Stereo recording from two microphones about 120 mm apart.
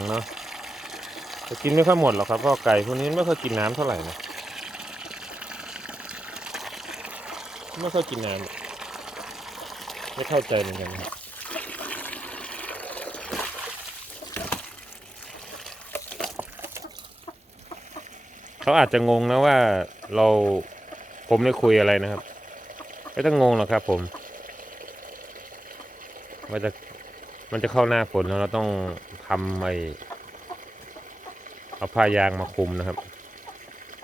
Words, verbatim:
เนาะแต่กินไม่ค่อยหมดหรอกครับเพราะไก่พวกนี้ไม่ค่อยกินน้ำเท่าไหร่นะไม่ค่อยกินน้ำไม่เข้าใจเหมือนกันครับเขาอาจจะงงนะว่าเราผมได้คุยอะไรนะครับไม่ต้องงงหรอกครับผมว่าจะมันจะเข้าหน้าฝนแล้วเราต้องทำไอ้เอาผ้ายางมาคลุมนะครับ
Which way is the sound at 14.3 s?
10° left (ahead or behind).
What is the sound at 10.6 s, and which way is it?
Speech, 5° left (ahead or behind).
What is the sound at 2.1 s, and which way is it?
Speech, 5° right (ahead or behind).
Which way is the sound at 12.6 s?
10° left (ahead or behind).